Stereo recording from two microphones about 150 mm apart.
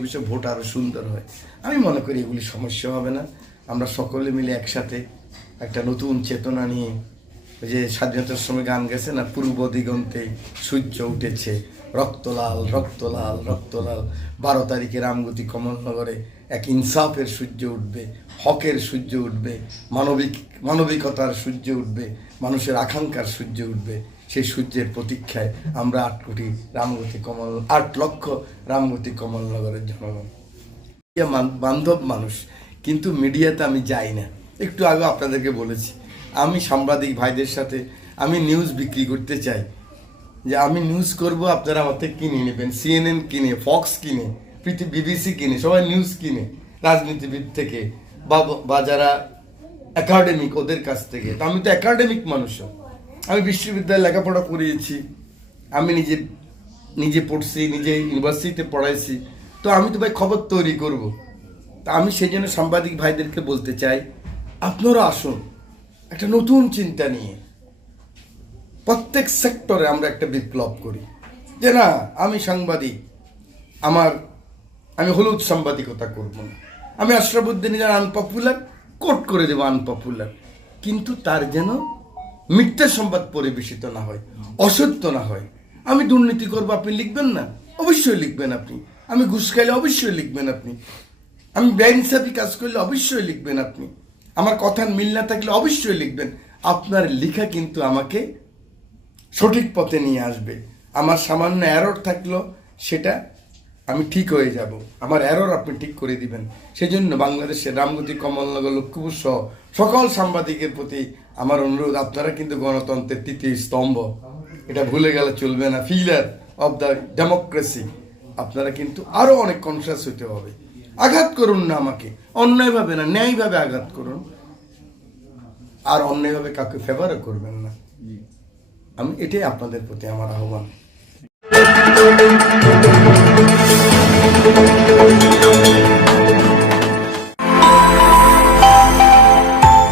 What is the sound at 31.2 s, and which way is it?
A man's voice, 5° right (ahead or behind).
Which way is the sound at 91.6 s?
10° right (ahead or behind).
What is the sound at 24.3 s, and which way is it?
Speech, 40° right (ahead or behind).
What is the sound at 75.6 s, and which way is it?
Speech, 10° right (ahead or behind).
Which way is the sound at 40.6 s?
5° right (ahead or behind).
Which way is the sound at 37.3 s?
Centre (ahead or behind).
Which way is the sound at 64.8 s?
10° right (ahead or behind).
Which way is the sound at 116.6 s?
5° right (ahead or behind).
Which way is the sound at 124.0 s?
20° right (ahead or behind).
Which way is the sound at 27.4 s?
10° right (ahead or behind).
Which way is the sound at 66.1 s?
10° right (ahead or behind).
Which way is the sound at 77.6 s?
10° right (ahead or behind).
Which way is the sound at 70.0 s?
10° right (ahead or behind).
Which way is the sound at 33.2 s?
30° right (ahead or behind).